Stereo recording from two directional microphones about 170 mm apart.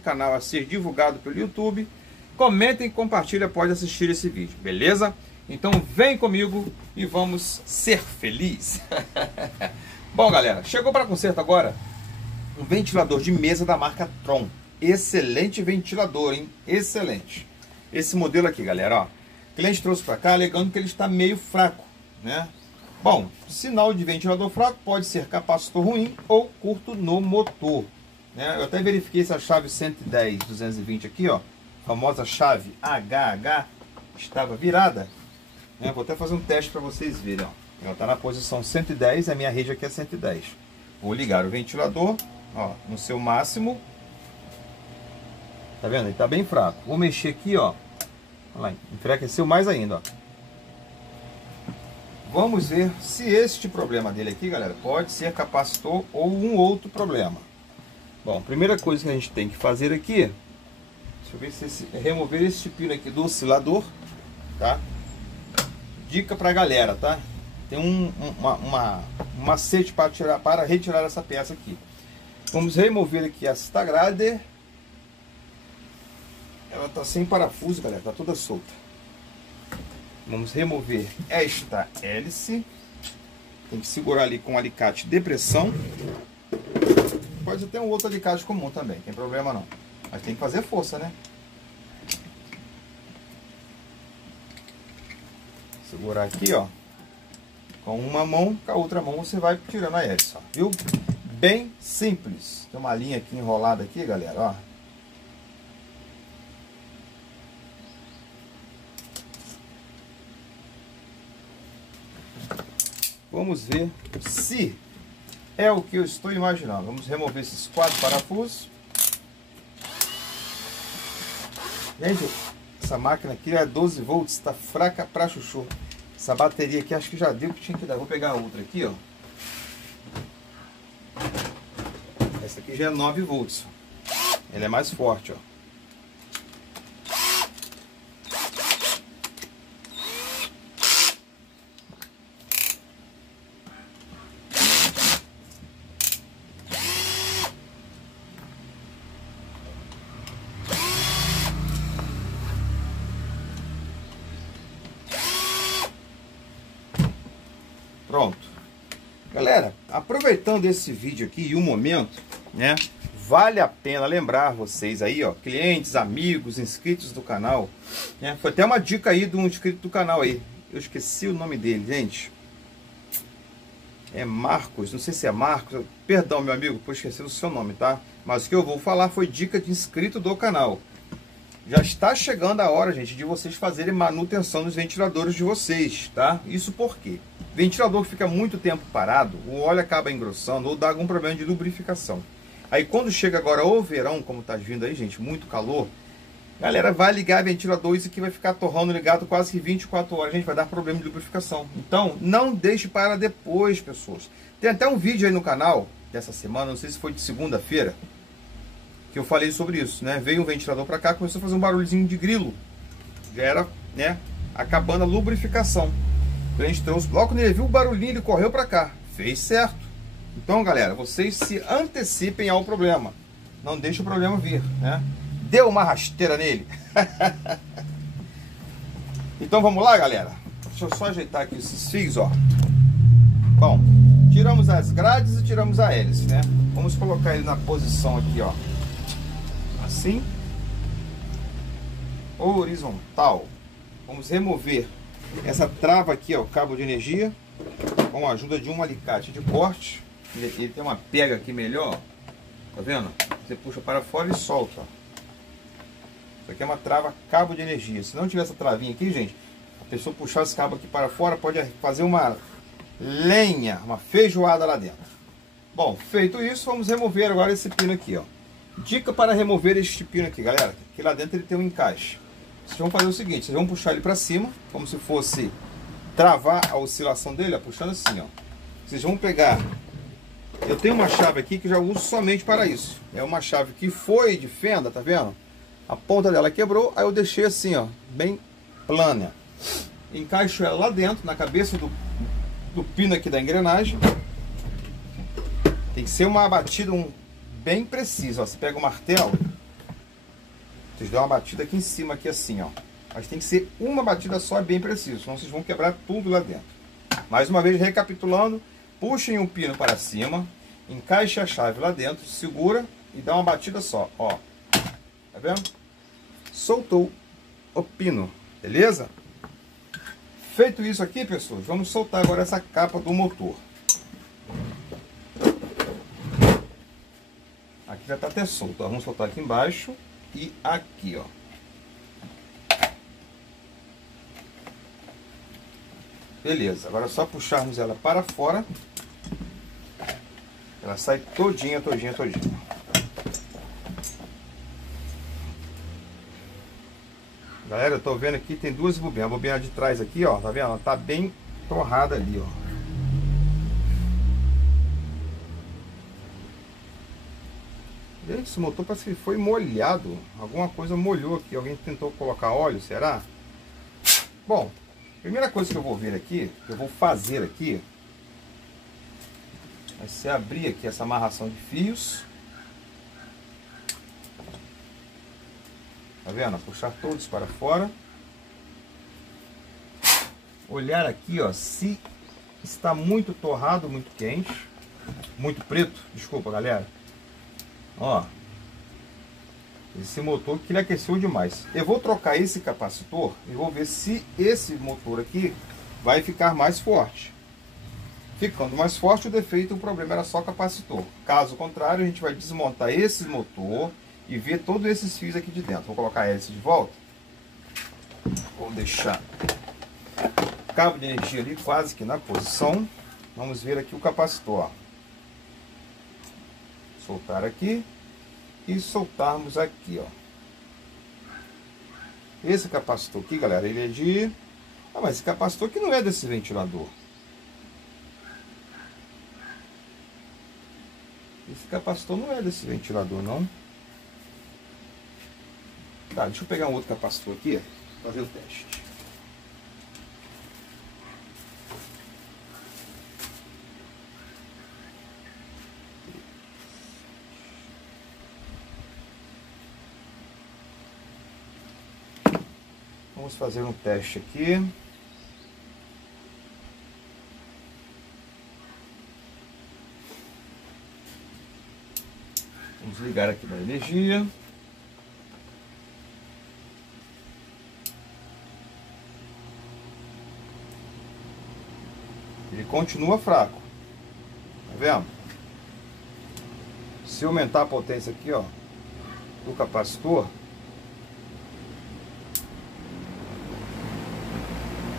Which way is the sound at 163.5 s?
5° right (ahead or behind).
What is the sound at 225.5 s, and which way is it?
Speech, 15° right (ahead or behind).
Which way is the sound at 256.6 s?
25° left (ahead or behind).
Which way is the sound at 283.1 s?
25° left (ahead or behind).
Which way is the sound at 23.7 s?
20° left (ahead or behind).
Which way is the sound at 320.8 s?
10° left (ahead or behind).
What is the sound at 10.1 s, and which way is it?
Speech, centre (ahead or behind).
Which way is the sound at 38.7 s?
20° left (ahead or behind).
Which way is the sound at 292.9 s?
25° left (ahead or behind).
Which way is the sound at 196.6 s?
5° right (ahead or behind).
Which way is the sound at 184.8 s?
5° right (ahead or behind).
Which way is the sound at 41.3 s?
15° left (ahead or behind).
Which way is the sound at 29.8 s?
20° left (ahead or behind).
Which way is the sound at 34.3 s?
20° left (ahead or behind).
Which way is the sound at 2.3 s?
10° right (ahead or behind).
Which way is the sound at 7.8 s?
5° left (ahead or behind).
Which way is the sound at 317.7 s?
15° left (ahead or behind).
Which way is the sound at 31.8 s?
25° left (ahead or behind).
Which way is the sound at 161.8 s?
65° left (ahead or behind).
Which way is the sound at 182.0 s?
10° right (ahead or behind).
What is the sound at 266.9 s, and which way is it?
Speech, 25° left (ahead or behind).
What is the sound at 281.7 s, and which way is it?
Speech, 45° left (ahead or behind).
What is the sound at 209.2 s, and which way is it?
Speech, 10° right (ahead or behind).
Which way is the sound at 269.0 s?
35° left (ahead or behind).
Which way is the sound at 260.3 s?
25° left (ahead or behind).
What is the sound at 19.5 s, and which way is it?
Speech, 25° left (ahead or behind).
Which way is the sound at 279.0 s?
40° left (ahead or behind).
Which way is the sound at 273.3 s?
25° left (ahead or behind).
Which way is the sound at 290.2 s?
25° left (ahead or behind).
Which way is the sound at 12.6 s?
Centre (ahead or behind).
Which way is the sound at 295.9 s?
35° left (ahead or behind).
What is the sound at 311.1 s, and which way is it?
Speech, 10° left (ahead or behind).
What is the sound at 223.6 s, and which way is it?
Speech, 15° right (ahead or behind).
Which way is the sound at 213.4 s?
Centre (ahead or behind).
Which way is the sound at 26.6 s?
10° left (ahead or behind).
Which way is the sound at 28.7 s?
30° left (ahead or behind).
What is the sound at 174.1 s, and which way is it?
A man's voice, centre (ahead or behind).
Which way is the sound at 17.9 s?
Centre (ahead or behind).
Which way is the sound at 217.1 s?
10° right (ahead or behind).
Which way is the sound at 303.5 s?
15° left (ahead or behind).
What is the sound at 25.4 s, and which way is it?
Speech, 25° left (ahead or behind).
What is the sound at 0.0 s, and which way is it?
Speech, 5° left (ahead or behind).